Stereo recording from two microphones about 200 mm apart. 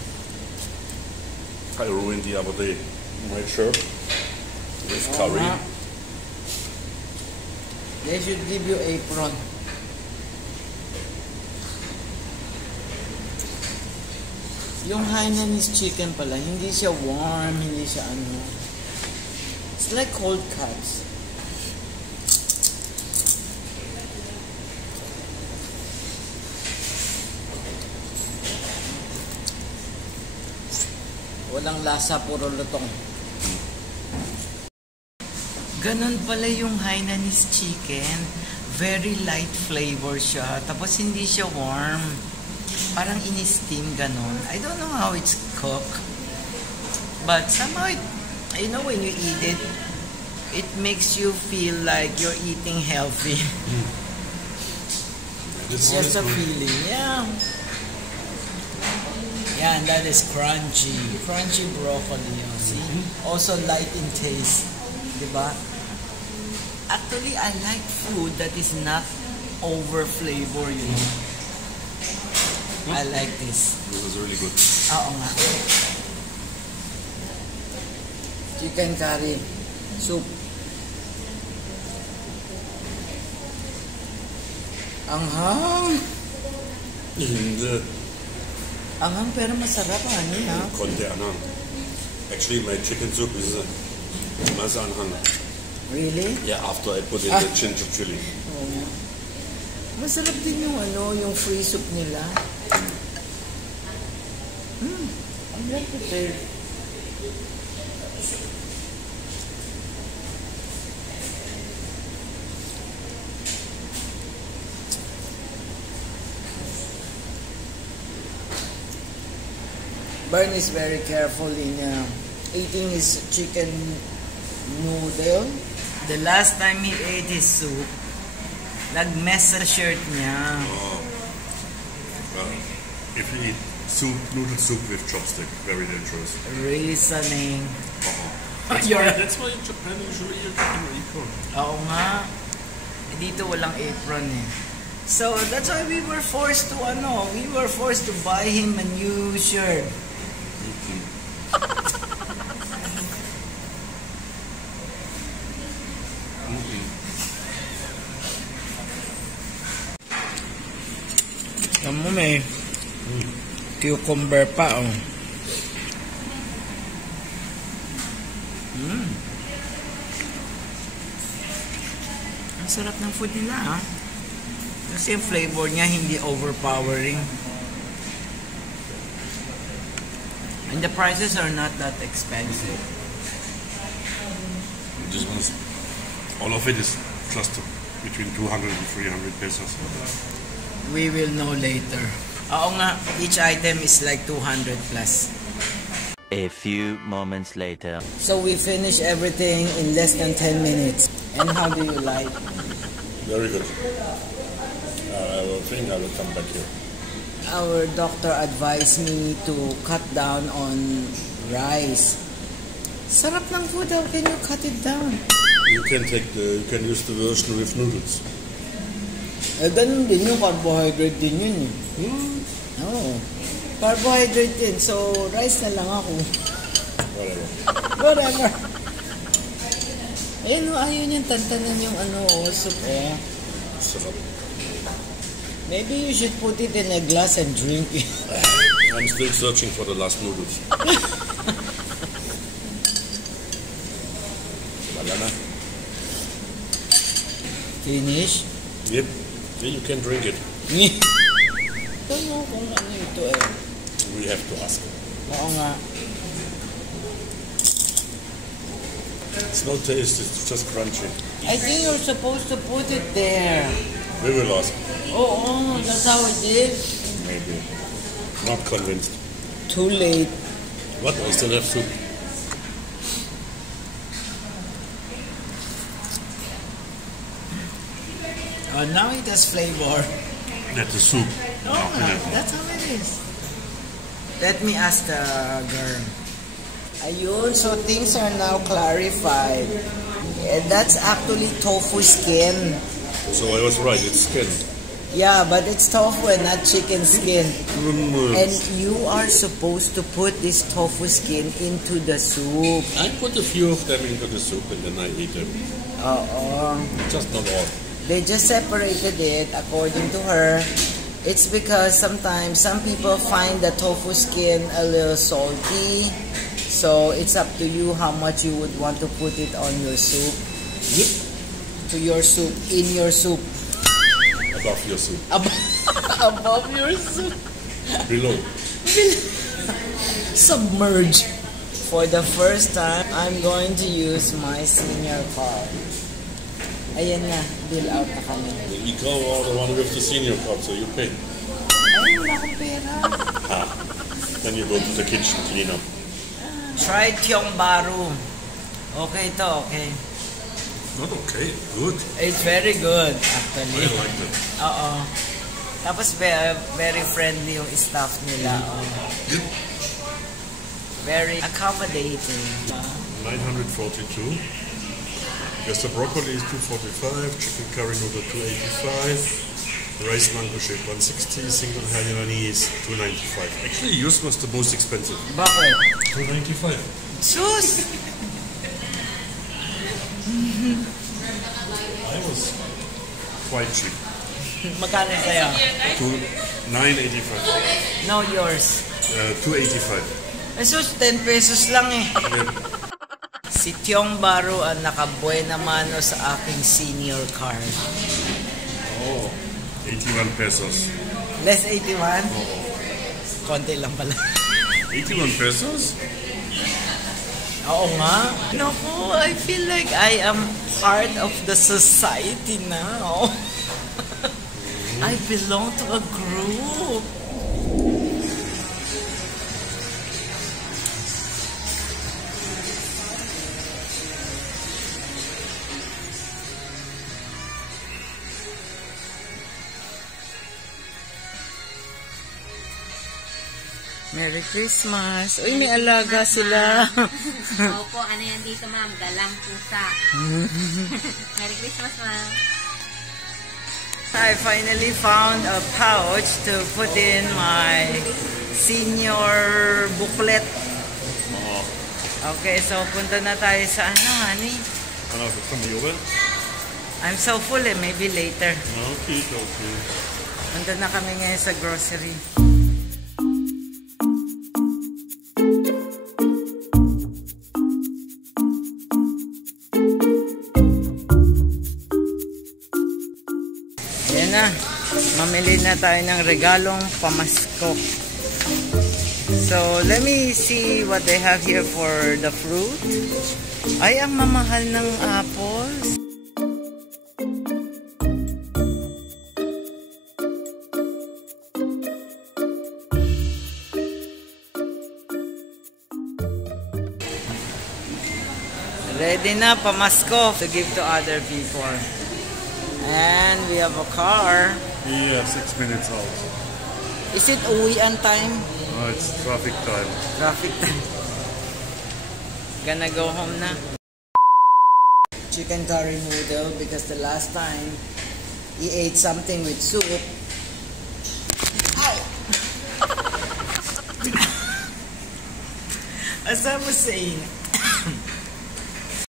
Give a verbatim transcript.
I ruined the other day my shirt with oh, curry. Ma. They should give you apron. Yung Hainanese chicken pala, hindi siya warm, hindi siya ano. It's like cold cuts. Walang lasa, puro lutong. Ganon pala yung Hainanese chicken. Very light flavor siya. Tapos hindi siya warm. Parang in-steam ganon. I don't know how it's cooked. But somehow, it, you know, when you eat it, it makes you feel like you're eating healthy. Mm. It's just a feeling. Yeah. Yeah, and that is crunchy. Crunchy broccoli. You know, see? Mm-hmm. Also light in taste. Diba? Actually, I like food that is not over flavor, you know. Mm-hmm. I like this. It was really good. Oo nga. Chicken curry soup. Anghang. Hindi. Anghang pero masarap, honey, ha? Konti anghang. Actually, my chicken soup is mas anghang. Really? Yeah, after I put in ah. the ginger chili. Oh, yeah. Masarap din yung ano, yung free soup nila. Hmm. I'm not prepared. Bern is very careful in uh, eating his chicken noodle. The last time he ate his soup, nag-mess sa shirt niya. Oh. Well, if you eat soup, noodle soup with chopstick, very dangerous. Reasoning. Uh-huh. That's, why, that's why in Japan usually you get an apron. Oo nga. Dito walang apron eh. So that's why we were forced to ano, we were forced to buy him a new shirt. Alam mo may cucumber pa oh. Mm. Ang sarap ng food nila ah. Kasi yung flavor niya hindi overpowering. And the prices are not that expensive. This one is, all of it is just between two hundred and three hundred pesos. We will know later. Oo nga, each item is like two hundred plus. A few moments later. So we finished everything in less than ten minutes. And how do you like? Very good. Uh, I think I will come back here. Our doctor advised me to cut down on rice. Sarap ng food, how can you cut it down? You can take the, you can use the version with noodles. Eh, ganun din yung carbohydrate din yun eh. Hmm? Oo. Carbohydrate din, so rice na lang ako. Whatever. Whatever. Ayun o, ayaw niyang tantanan yung ano, soup eh. Sarap. Maybe you should put it in a glass and drink it. I'm still searching for the last noodles. Wala na. Finish? Yep. Then you can drink it. Don't know kung ano ito eh. We have to ask. Oo nga. It's no taste, it's just crunchy. I think you're supposed to put it there. We will ask. Oh, oh, that's how it is? Maybe. Not convinced. Too late. What? I still have soup. Oh, now it has flavor. That's a soup. Oh, no, that's how it is. Let me ask the girl. Ayun, so things are now clarified. That's actually tofu skin. So I was right, it's skin. Yeah, but it's tofu and not chicken skin. And you are supposed to put this tofu skin into the soup. I put a few of them into the soup and then I eat them. Uh-oh. Just not all. They just separated it according to her. It's because sometimes some people find the tofu skin a little salty. So it's up to you how much you would want to put it on your soup. Yep. To your soup, in your soup. Above your soup. Above, above your soup. Below. Submerge. For the first time, I'm going to use my senior card. Ayan na, bill out na kami. Ikaw are the one with the senior card, so you pay. Ay, wala akong pera. Ah, then you go to the kitchen cleaner. Try Tiong Bahru. Okay to, okay. Not okay, good. It's very good, actually. I like it. Oo. Tapos very friendly yung staff nila. Mm. Yep. Very accommodating. nine hundred forty-two. Because the broccoli is two forty-five, chicken curry noodle two eighty-five, rice mango shake one sixty, single Hainanese is two ninety-five. Actually, yours was the most expensive. Bakit? two ninety-five. Sus! I was quite cheap. Magkano sa'yo? nine eighty-five. No, yours? Uh, two eighty-five. Eh, sus, ten pesos lang eh. Yeah. Si Tiong Bahru ang nakabuena mano sa aking senior card. Oh, eighty-one pesos. Less eighty-one? Oo. Konti lang pala. eighty-one pesos? Oo nga. Naku, I feel like I am part of the society now. I belong to a group. Merry Christmas. Uy, may alaga sila. Opo, ano yan dito, ma'am? Galang pusa. Merry Christmas, ma'am. I finally found a pouch to put in my senior booklet. Okay, so punta na tayo sa ano, honey? Ano, from the oven? I'm so full eh, maybe later. Okay, okay. Punta na kami ngayon sa grocery. Na, mamili na tayo ng regalong pamasko. So, let me see what they have here for the fruit. Ay, ang mamahal ng apples. Ready na, pamasko to give to other people. And we have a car. Yeah, six minutes out. Is it uwian time? No, it's traffic time. Traffic time. Gonna go home na. Chicken curry noodle because the last time he ate something with soup. Ow! As I was saying,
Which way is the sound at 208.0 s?
15° left (ahead or behind).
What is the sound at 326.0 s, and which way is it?
Speech, 15° left (ahead or behind).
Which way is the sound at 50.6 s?
5° left (ahead or behind).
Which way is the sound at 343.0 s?
Centre (ahead or behind).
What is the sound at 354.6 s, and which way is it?
Speech, 5° right (ahead or behind).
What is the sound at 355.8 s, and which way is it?
Speech, centre (ahead or behind).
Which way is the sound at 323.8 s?
Centre (ahead or behind).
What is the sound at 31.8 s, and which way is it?
A man's voice, 20° left (ahead or behind).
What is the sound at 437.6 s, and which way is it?
Speech, 15° left (ahead or behind).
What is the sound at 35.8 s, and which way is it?
Speech, 5° left (ahead or behind).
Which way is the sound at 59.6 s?
35° right (ahead or behind).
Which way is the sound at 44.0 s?
5° left (ahead or behind).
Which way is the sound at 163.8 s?
5° right (ahead or behind).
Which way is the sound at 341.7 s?
Centre (ahead or behind).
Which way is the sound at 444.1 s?
10° left (ahead or behind).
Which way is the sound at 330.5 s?
20° left (ahead or behind).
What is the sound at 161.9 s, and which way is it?
Speech, centre (ahead or behind).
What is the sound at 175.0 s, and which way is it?
Speech, centre (ahead or behind).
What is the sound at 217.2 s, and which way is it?
Speech, 15° right (ahead or behind).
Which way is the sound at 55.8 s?
20° right (ahead or behind).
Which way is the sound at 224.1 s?
10° left (ahead or behind).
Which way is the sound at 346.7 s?
5° right (ahead or behind).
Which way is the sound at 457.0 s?
Centre (ahead or behind).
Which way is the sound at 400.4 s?
10° left (ahead or behind).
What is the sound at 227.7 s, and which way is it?
Frog, centre (ahead or behind).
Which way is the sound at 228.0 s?
15° left (ahead or behind).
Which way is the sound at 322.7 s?
20° left (ahead or behind).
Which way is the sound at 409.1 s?
Centre (ahead or behind).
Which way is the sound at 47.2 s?
5° left (ahead or behind).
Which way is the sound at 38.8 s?
5° left (ahead or behind).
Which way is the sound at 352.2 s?
5° right (ahead or behind).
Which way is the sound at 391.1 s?
5° right (ahead or behind).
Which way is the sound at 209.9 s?
15° left (ahead or behind).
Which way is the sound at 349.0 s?
5° right (ahead or behind).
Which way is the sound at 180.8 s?
5° right (ahead or behind).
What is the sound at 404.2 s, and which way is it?
Music, centre (ahead or behind).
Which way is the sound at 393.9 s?
Centre (ahead or behind).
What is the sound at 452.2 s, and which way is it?
Speech, 5° left (ahead or behind).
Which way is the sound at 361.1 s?
10° right (ahead or behind).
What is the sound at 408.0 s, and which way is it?
Speech, 10° right (ahead or behind).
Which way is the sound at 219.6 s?
10° left (ahead or behind).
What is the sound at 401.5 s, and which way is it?
Speech, 10° right (ahead or behind).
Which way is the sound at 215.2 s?
Centre (ahead or behind).